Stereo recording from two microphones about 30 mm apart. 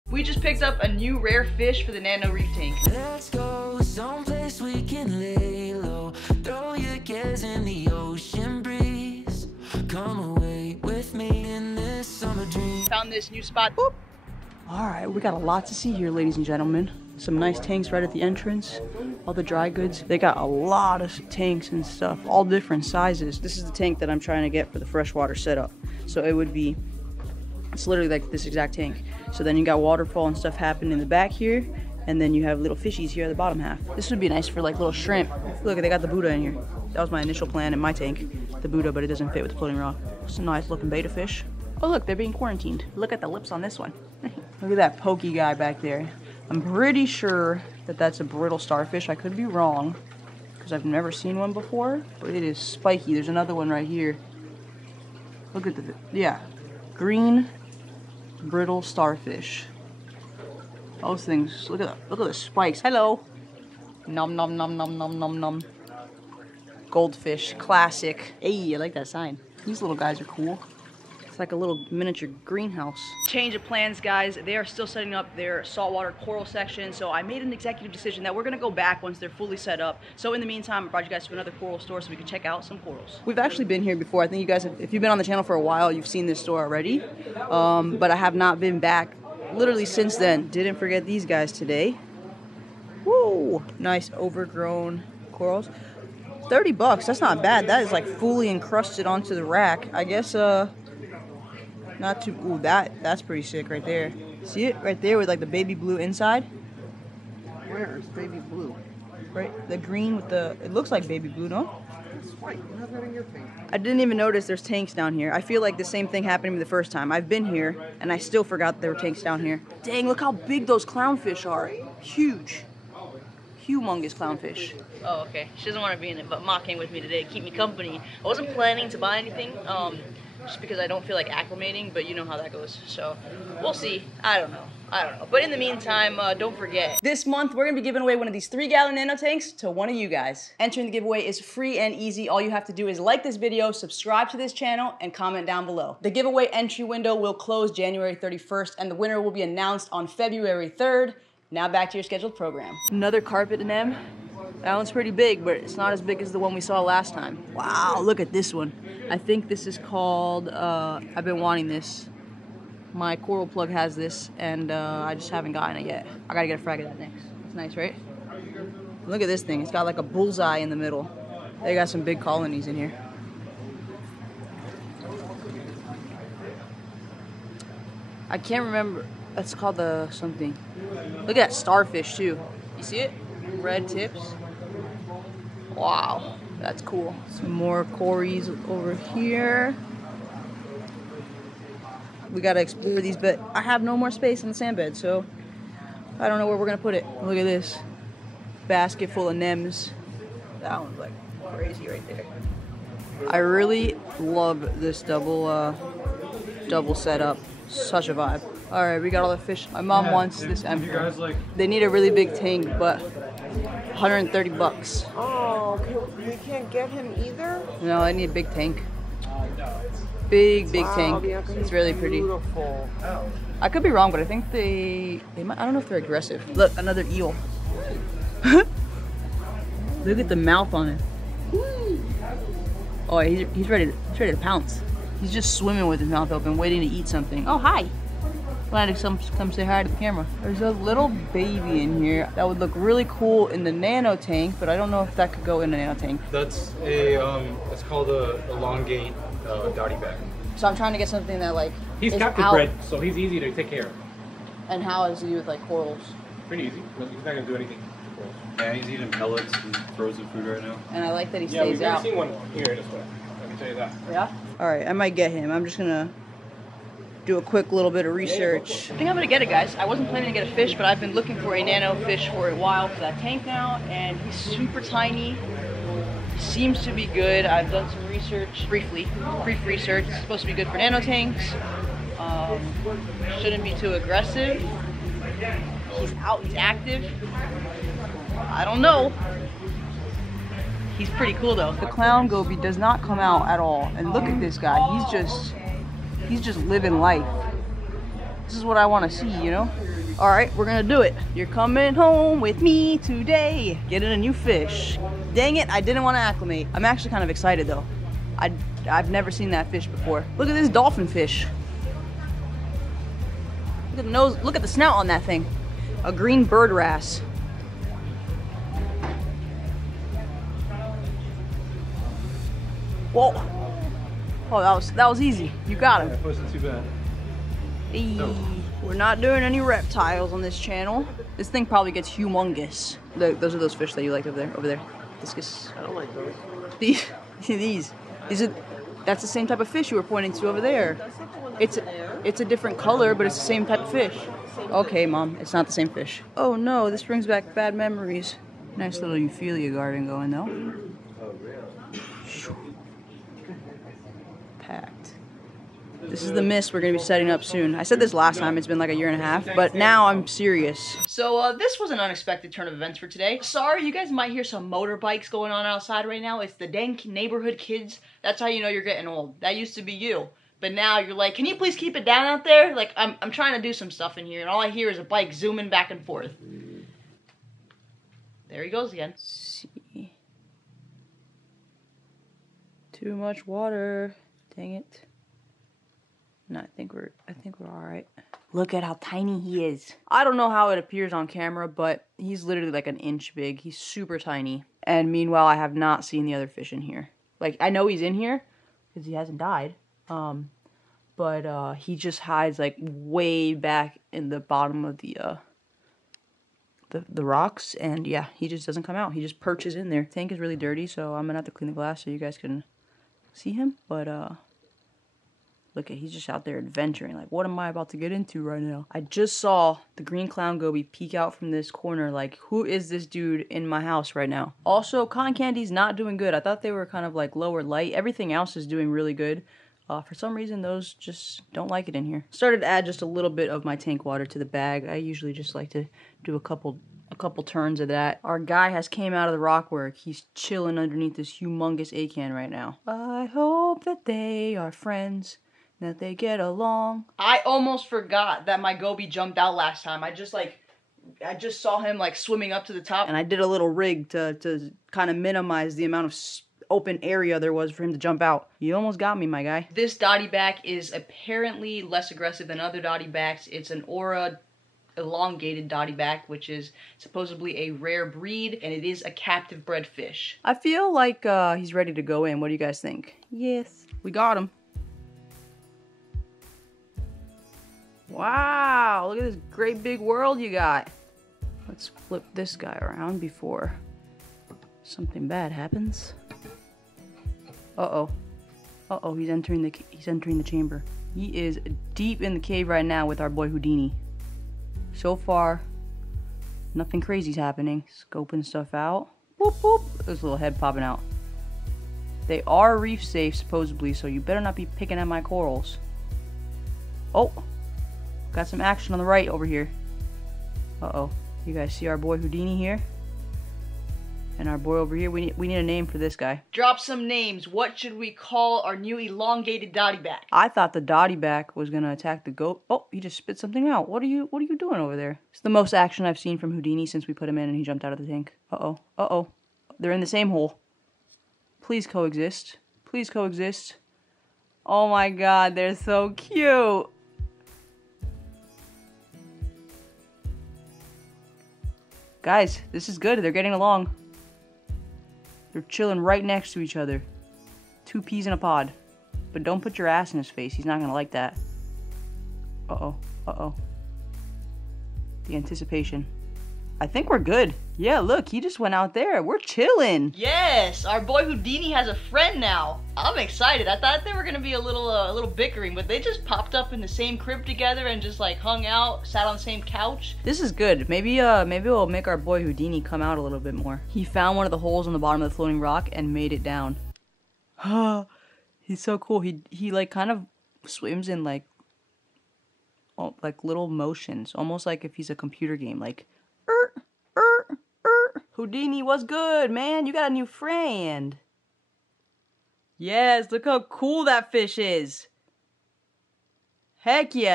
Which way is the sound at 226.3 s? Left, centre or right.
Centre.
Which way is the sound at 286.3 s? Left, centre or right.
Centre.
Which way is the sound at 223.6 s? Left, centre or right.
Right.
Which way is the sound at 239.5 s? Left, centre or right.
Centre.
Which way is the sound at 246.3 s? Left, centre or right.
Right.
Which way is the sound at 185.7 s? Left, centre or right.
Centre.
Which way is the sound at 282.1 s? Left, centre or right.
Centre.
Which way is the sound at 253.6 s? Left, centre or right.
Centre.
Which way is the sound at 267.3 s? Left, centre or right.
Right.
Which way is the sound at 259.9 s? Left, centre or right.
Centre.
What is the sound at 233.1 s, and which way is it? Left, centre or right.
A woman's voice, centre.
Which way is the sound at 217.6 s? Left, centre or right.
Right.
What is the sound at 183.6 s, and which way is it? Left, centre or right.
Speech, centre.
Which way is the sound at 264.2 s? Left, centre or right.
Right.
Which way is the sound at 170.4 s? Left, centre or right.
Centre.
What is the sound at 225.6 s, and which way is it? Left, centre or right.
Speech, centre.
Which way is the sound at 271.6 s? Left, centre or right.
Centre.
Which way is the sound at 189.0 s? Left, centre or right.
Right.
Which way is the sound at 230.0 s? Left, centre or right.
Centre.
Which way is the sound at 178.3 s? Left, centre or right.
Centre.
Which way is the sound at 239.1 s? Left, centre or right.
Centre.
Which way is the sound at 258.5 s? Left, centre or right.
Left.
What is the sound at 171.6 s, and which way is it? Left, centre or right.
Speech, centre.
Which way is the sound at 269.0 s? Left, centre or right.
Centre.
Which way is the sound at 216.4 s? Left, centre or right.
Left.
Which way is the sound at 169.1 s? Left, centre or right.
Centre.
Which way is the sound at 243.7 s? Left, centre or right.
Centre.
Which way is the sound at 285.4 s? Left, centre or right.
Centre.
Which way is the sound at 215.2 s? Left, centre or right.
Left.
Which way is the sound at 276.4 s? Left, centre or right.
Centre.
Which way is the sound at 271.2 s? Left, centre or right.
Centre.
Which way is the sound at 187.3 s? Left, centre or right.
Right.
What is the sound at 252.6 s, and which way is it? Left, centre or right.
Speech, left.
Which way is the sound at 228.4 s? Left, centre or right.
Centre.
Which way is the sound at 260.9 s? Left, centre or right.
Right.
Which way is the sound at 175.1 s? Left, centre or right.
Centre.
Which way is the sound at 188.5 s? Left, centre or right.
Centre.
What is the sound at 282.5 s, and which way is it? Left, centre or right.
Speech, centre.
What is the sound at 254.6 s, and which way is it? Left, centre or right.
Speech, right.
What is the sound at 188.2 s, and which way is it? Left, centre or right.
Speech, right.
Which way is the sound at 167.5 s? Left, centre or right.
Right.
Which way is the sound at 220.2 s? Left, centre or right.
Centre.